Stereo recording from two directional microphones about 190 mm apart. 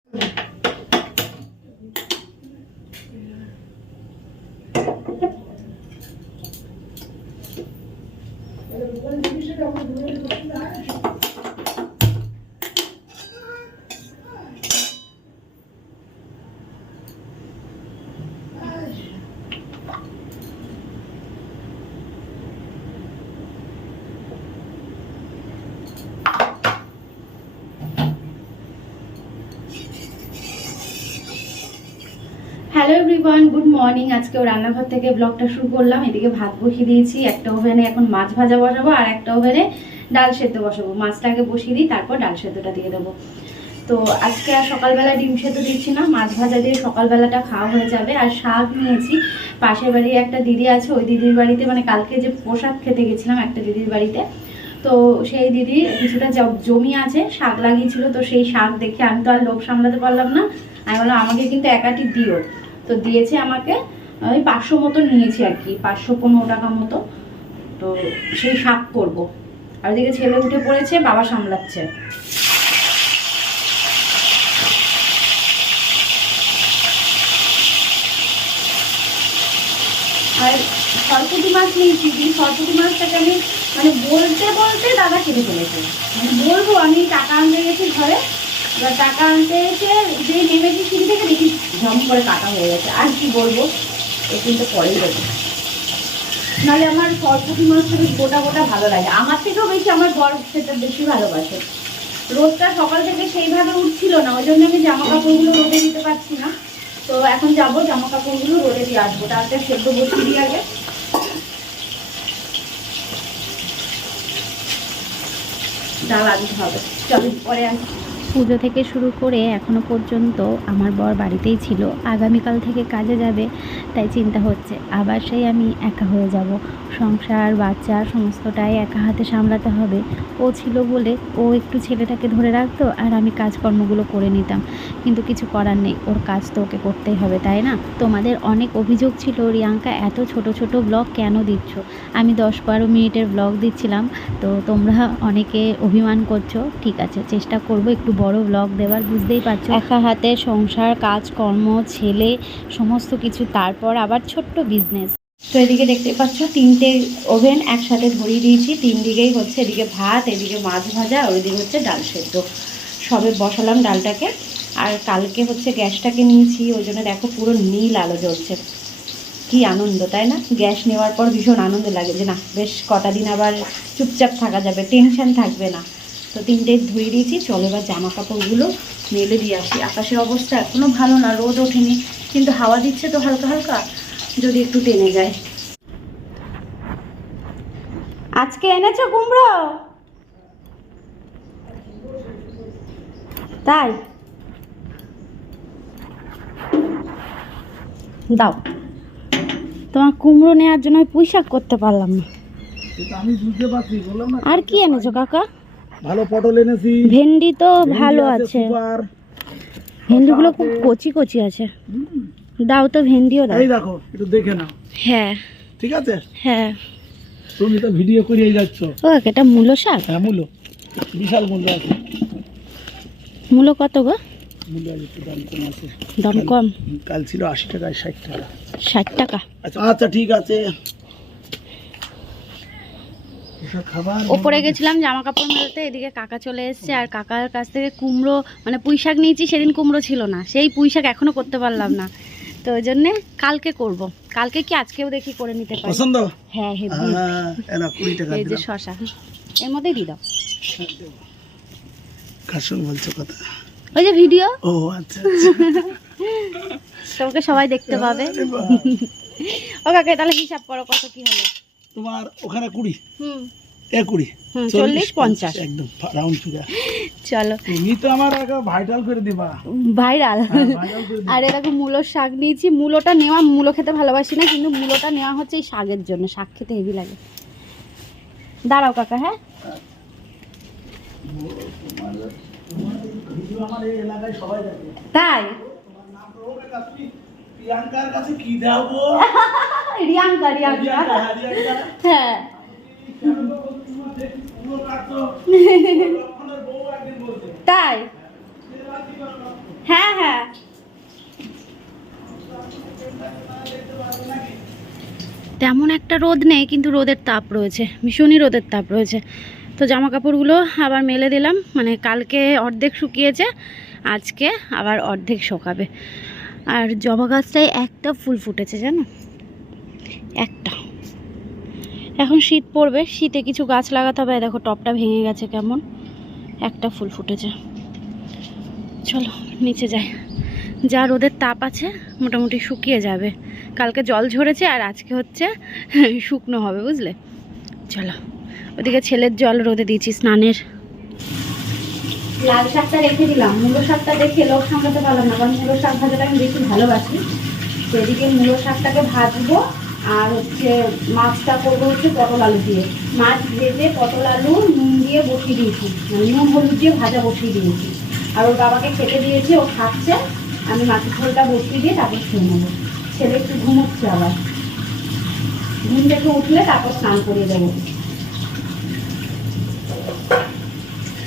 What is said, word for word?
Hello everyone, good morning. আজকেও রান্নাঘর থেকে ব্লগটা শুরু করলাম। এদিকে ভাত বসিয়ে দিয়েছি, একটা ওভেনে এখন মাছ ভাজা বসাবো আর একটা ওভেনে ডাল সেদ্ধ বসাবো। মাছটাকে বসিয়ে দিই, তারপর ডাল সেদ্ধটা দিয়ে দেবো। তো আজকে আর সকালবেলা ডিম সেদ্ধ দিচ্ছি না, মাছ ভাজা দিয়ে সকালবেলাটা খাওয়া হয়ে যাবে। আর শাক নিয়েছি, পাশের বাড়ির একটা দিদি আছে, ওই দিদির বাড়িতে মানে কালকে যে প্রসাদ খেতে গেছিলাম একটা দিদির বাড়িতে, তো সেই দিদি কিছুটা জমি আছে, শাক লাগিয়েছিল। তো সেই শাক দেখে আমি তো আর লোভ সামলাতে পারলাম না, আমি বললাম আমাকে কিন্তু একাটি দিও। তো দিয়েছে আমাকে, ওই পাঁচশো মতো নিয়েছি আর কি, পাঁচশো পনেরো টাকা মতো। তো সেই শাক করব। আর ওদিকে ছেলে উঠে পড়েছে, বাবা সামলাচ্ছে। আর সরস্বতী মাছ নিয়েছি, সরস্বতী মাছটাকে আমি মানে বলতে বলতে দাদা কেটে ফেলেছে। মানে বলবো আমি টাকা আনতে গেছি ঘরে, এবার টাকা আনতে এসে যে নেমেছি সিঁড়ি থেকে দেখি ঝম করে কাটা হয়ে গেছে। আর কি বলবো, এ কিন্তু পরেই দেবো। নাহলে আমার সরস্বতী মাছটা বেশ গোটা গোটা ভালো লাগে, আমার থেকেও বেশি আমার বর সেটা বেশি ভালোবাসে। রোদটা সকাল থেকে সেইভাবে উঠছিল না, ওই জন্য আমি জামা কাপড়গুলো রোদে দিতে পারছি না। তো এখন যাবো জামা কাপড়গুলো রোদে দিয়ে আসবো, তারপরে সেদ্ধ বসিয়ে দিয়ে আগে। ডাল আনতে হবে, চলো পরে আসছি। পুজো থেকে শুরু করে এখনও পর্যন্ত আমার বর বাড়িতেই ছিল, আগামীকাল থেকে কাজে যাবে, তাই চিন্তা হচ্ছে আবার সেই আমি একা হয়ে যাব। সংসার বাচ্চা সমস্তটাই একা হাতে সামলাতে হবে। ও ছিল বলে ও একটু ছেলেটাকে ধরে রাখতো আর আমি কাজকর্মগুলো করে নিতাম, কিন্তু কিছু করার নেই, ওর কাজ তো ওকে করতেই হবে, তাই না? তোমাদের অনেক অভিযোগ ছিল, রিয়াঙ্কা এত ছোট ছোট ব্লগ কেন দিচ্ছ? আমি দশ বারো মিনিটের ব্লগ দিচ্ছিলাম, তো তোমরা অনেকে অভিমান করছো। ঠিক আছে, চেষ্টা করবো একটু বড় ব্লগ দেওয়ার। বুঝতেই পারছো একা হাতে সংসার, কাজকর্ম, ছেলে, সমস্ত কিছু, তারপর আবার ছোট্ট বিজনেস। তো এদিকে দেখতে পাচ্ছ তিনটে ওভেন একসাথে ধরিয়ে দিয়েছি, তিন দিকেই হচ্ছে, এদিকে ভাত, এদিকে মাছ ভাজা, আর ওইদিকে হচ্ছে ডাল সেদ্ধ। সবে বসালাম ডালটাকে। আর কালকে হচ্ছে গ্যাসটাকে নিয়েছি, ওই জন্য দেখো পুরো নীল আলো জ্বলছে। কি আনন্দ, তাই না? গ্যাস নেওয়ার পর ভীষণ আনন্দ লাগে যে না বেশ কটা দিন আবার চুপচাপ থাকা যাবে, টেনশন থাকবে না। তো তিনটে ধুয়ে দিয়েছি, চলো এবার জামা কাপড়গুলো মেলে দিয়ে আসি। আকাশের অবস্থা এখনও ভালো না, রোদ ওঠেনি, কিন্তু হাওয়া দিচ্ছে তো হালকা হালকা, যদি একটু টেনে যায়। আজকে এনেছো কুমড়ো? তাই দাও, তোমার কুমড়ো নেওয়ার জন্য পুঁই শাক করতে পারলাম না। আমি বুঝতে পারছি, বললাম না। আর কি এনেছো কাকা? ভালো পটল এনেছি, ভেন্ডি তো ভালো আছে, ভেন্ডিগুলো খুব কচি কচি আছে। দাও তো ভেন্ডিও দাও। এই দেখো, একটু দেখে নাও। হ্যাঁ ঠিক আছে। হ্যাঁ তুমি তো ভিডিও করেই যাচ্ছ। ও এটা মূলো শাক? হ্যাঁ মূলো, বিশাল মূলো আছে। মূলো কত গো? মূলো একটু দাম কম আছে। দাম কম? কাল ছিল আশি টাকা, ষাট টাকা। ষাট টাকা? আচ্ছা আচ্ছা ঠিক আছে। ওপরে গেছিলাম জামা কাপড় মেলাতে, এদিকে কাকা চলে এসছে। আর কাকার কাছ থেকে কুমড়ো মানে পুঁই শাক নিয়েছি, সেদিন কুমড়ো ছিল না, সেই পুঁই শাক এখনো করতে পারলাম না, তো ওই জন্যে কালকে করব। কালকে কি আজকেও দেখি করে নিতে পারি। পছন্দ? হ্যাঁ হেভি। এই যে শশা এর মধ্যেই দিয়ে দাও। কাশন বলছো কথা? ওই যে ভিডিও। ও আচ্ছা তোমাকে সবাই দেখতে পাবে। ও কাকা তাহলে হিসাব করো কত কি হলো তোমার ওখানে? কুড়ি। হুম এ কুড়ি চল্লিশ পঞ্চাশ একদম রাউন্ড ফিগার। চলো তুমি তো আমার ভাইরাল করে দিবা। ভাইরাল? আর এরকম মূলোর শাক নিয়েছি। মূলোটা নেওয়া, মূলো খেতে ভালোবাসি না, কিন্তু মূলোটা নেওয়া হচ্ছে এই শাকের জন্য, শাক খেতে হেভি লাগে। দাঁড়াও কাকা। হ্যাঁ তাই? রিয়াঙ্কার কাছে কি দেবো? রিয়াঙ্কা রিয়াঙ্কা হ্যাঁ তাই? হ্যাঁ হ্যাঁ তেমন একটা রোদ নেই, কিন্তু রোদের তাপ রয়েছে, ভীষণই রোদের তাপ রয়েছে। তো জামা কাপড়গুলো আবার মেলে দিলাম, মানে কালকে অর্ধেক শুকিয়েছে, আজকে আবার অর্ধেক শুকাবে। আর জবা গাছটায় একটা ফুল ফুটেছে জানো, একটা। এখন শীত পড়বে, শীতে কিছু গাছ লাগাতে হবে। দেখো টপটা ভেঙে গেছে কেমন, একটা ফুল ফুটেছে। চলো নিচে যাই, যা রোদের তাপ আছে মোটামুটি শুকিয়ে যাবে। কালকে জল ঝরেছে আর আজকে হচ্ছে শুকনো হবে, বুঝলে। চলো ওদিকে ছেলের জল রোদে দিয়েছি স্নানের। লাল শাকটা রেখে দিলাম, মূলো শাকটা দেখে লোক সামলাতে পারলাম না, কারণ মূলো শাক ভাজাটা আমি বেশি ভালোবাসি। তো এদিকে মূলো শাকটাকে ভাজবো, আর হচ্ছে মাছটা করবো হচ্ছে পটল আলু দিয়ে। মাছ ভেজে পটল আলু নুন দিয়ে বসিয়ে দিয়েছি, মানে নুন হলুদ দিয়ে ভাজা বসিয়ে দিয়েছি। আর ওর বাবাকে খেতে দিয়েছি, ও খাচ্ছে। আমি মাছের ঝোলটা বসিয়ে দিয়ে তারপর খেয়ে নেবো। ছেলে একটু ঘুমোচ্ছে, আবার ঘুম থেকে উঠলে তারপর স্নান করিয়ে দেবো।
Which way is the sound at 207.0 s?
5° left (ahead or behind).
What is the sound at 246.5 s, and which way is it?
Speech, centre (ahead or behind).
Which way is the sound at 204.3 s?
20° left (ahead or behind).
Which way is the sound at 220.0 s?
40° left (ahead or behind).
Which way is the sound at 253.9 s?
10° right (ahead or behind).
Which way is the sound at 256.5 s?
25° left (ahead or behind).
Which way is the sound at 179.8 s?
5° left (ahead or behind).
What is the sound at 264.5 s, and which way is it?
Speech, centre (ahead or behind).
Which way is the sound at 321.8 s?
10° left (ahead or behind).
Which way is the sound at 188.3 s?
5° left (ahead or behind).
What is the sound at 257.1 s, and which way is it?
A woman's voice, 5° right (ahead or behind).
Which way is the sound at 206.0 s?
15° left (ahead or behind).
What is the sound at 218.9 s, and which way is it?
Speech, 15° left (ahead or behind).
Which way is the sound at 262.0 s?
30° left (ahead or behind).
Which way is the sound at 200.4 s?
25° left (ahead or behind).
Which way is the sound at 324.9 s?
Centre (ahead or behind).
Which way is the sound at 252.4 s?
25° left (ahead or behind).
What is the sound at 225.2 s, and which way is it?
Speech, 50° left (ahead or behind).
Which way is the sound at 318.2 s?
5° left (ahead or behind).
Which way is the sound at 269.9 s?
10° left (ahead or behind).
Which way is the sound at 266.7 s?
Centre (ahead or behind).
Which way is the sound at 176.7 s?
Centre (ahead or behind).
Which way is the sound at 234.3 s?
5° left (ahead or behind).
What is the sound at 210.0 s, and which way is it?
A woman's voice, 15° left (ahead or behind).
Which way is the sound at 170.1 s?
Centre (ahead or behind).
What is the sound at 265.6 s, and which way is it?
Speech, 50° left (ahead or behind).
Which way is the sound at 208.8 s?
15° left (ahead or behind).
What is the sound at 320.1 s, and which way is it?
Throat clearing, 15° left (ahead or behind).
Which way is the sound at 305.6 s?
Centre (ahead or behind).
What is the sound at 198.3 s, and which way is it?
A woman's voice, 15° left (ahead or behind).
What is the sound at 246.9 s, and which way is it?
Speech, 25° left (ahead or behind).